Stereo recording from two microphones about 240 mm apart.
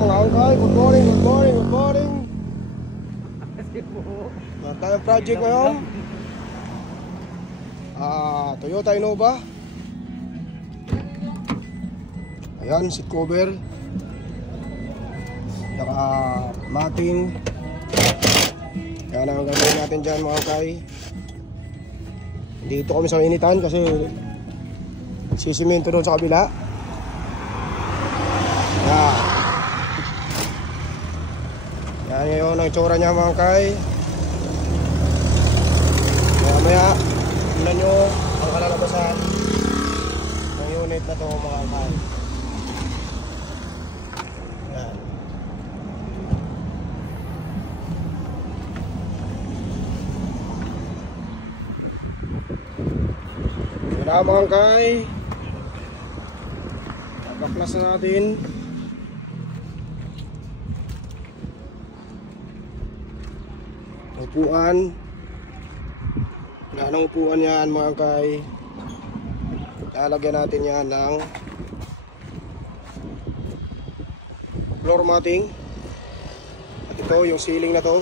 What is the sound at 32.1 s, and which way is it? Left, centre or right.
Speech, left.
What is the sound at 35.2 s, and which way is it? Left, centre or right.
Vehicle, centre.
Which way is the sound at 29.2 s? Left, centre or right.
Centre.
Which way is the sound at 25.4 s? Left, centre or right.
Centre.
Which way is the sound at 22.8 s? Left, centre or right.
Left.